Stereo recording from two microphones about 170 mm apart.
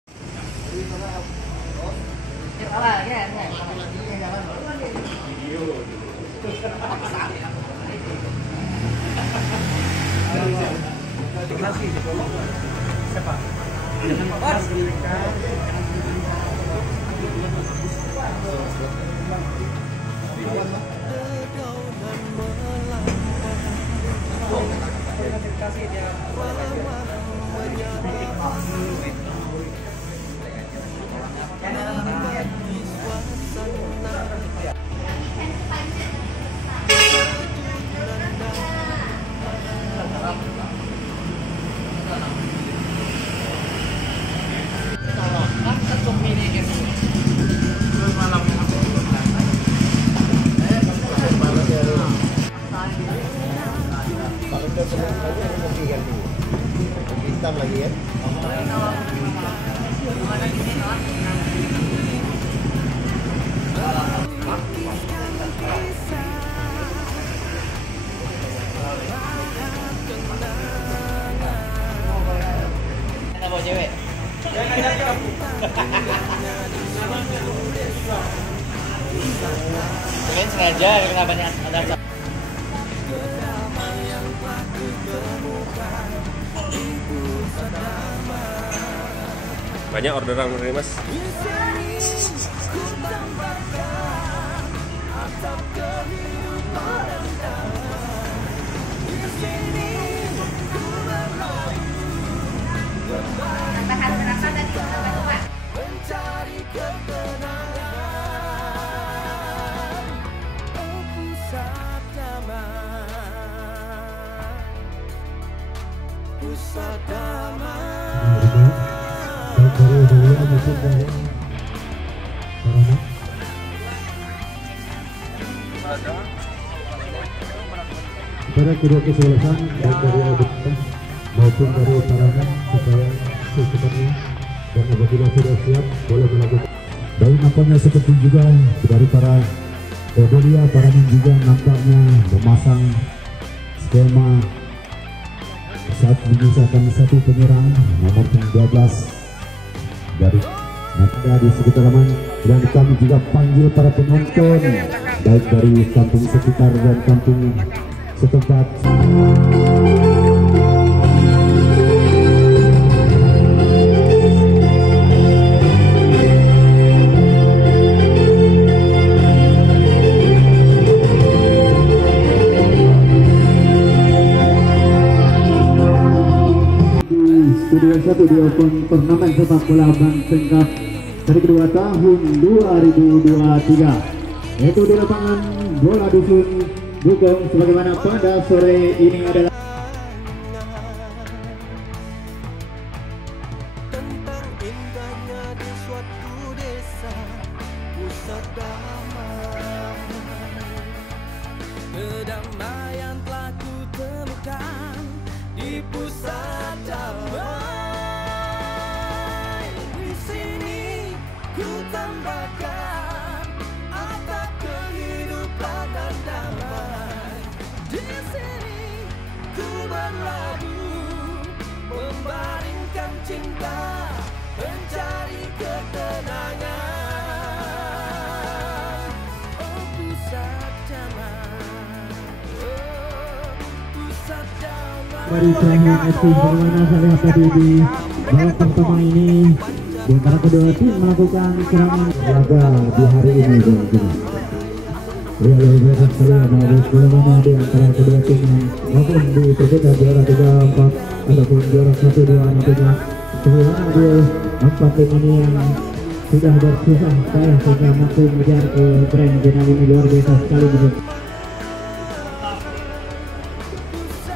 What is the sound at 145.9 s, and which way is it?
Speech, centre (ahead or behind).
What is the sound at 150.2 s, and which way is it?
Speech, centre (ahead or behind).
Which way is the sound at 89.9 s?
Centre (ahead or behind).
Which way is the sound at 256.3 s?
Centre (ahead or behind).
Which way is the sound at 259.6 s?
Centre (ahead or behind).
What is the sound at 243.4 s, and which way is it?
Speech, centre (ahead or behind).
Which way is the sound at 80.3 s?
35° left (ahead or behind).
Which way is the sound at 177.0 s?
Centre (ahead or behind).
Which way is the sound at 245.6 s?
Centre (ahead or behind).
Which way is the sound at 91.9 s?
25° left (ahead or behind).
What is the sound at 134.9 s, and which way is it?
Speech, centre (ahead or behind).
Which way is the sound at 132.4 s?
Centre (ahead or behind).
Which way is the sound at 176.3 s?
5° right (ahead or behind).